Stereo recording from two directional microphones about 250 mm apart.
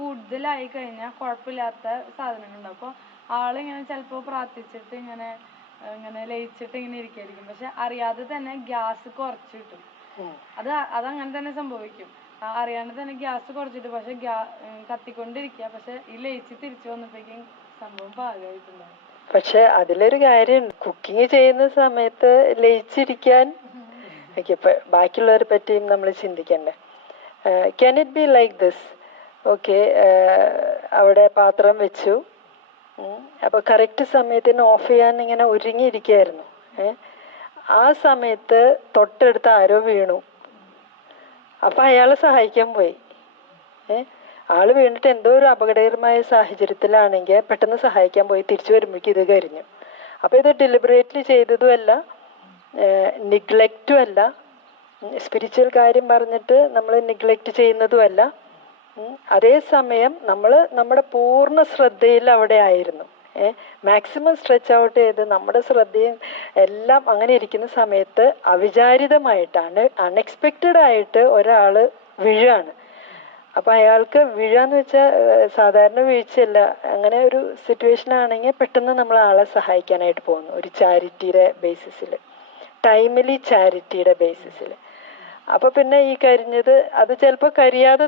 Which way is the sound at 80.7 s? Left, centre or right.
Left.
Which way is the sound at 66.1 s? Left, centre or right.
Left.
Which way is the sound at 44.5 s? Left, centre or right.
Left.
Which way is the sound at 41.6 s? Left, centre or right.
Left.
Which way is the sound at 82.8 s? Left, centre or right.
Left.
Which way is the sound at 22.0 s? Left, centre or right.
Left.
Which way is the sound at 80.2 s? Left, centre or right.
Left.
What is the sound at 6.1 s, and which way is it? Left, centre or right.
A woman's voice, centre.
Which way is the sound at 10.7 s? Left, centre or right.
Centre.